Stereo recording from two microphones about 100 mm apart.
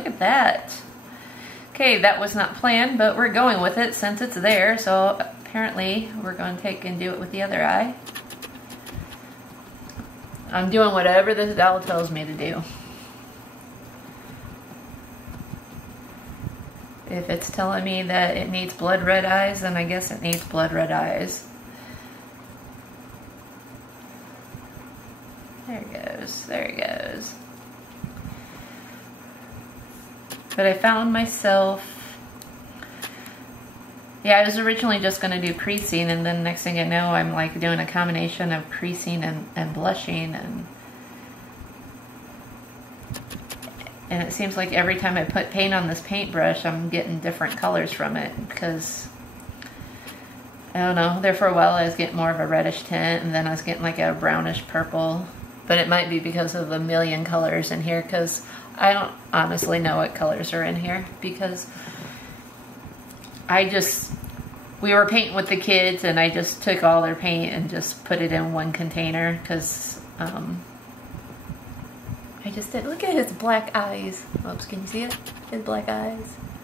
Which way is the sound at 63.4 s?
15° left (ahead or behind).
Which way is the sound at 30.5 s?
15° left (ahead or behind).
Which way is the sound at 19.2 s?
15° left (ahead or behind).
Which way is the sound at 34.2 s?
15° left (ahead or behind).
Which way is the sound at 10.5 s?
15° left (ahead or behind).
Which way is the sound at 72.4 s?
15° left (ahead or behind).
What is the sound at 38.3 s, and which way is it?
A woman's voice, 15° left (ahead or behind).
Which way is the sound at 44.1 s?
15° left (ahead or behind).